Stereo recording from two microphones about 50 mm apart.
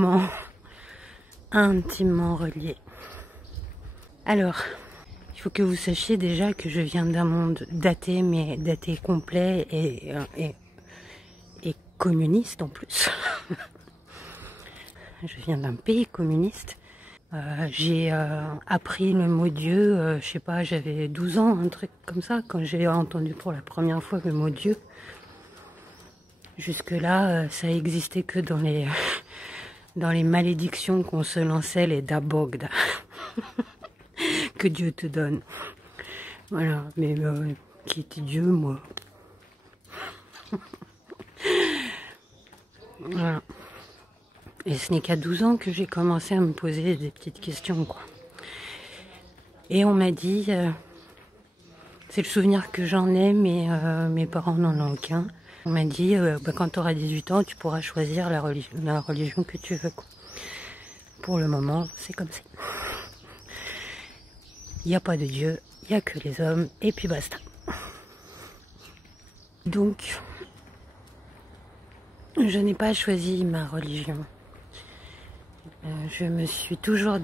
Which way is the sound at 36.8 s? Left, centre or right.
Right.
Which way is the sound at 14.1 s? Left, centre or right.
Right.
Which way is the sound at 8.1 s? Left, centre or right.
Centre.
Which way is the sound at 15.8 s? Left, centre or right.
Centre.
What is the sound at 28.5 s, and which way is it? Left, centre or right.
Speech, right.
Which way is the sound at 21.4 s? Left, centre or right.
Right.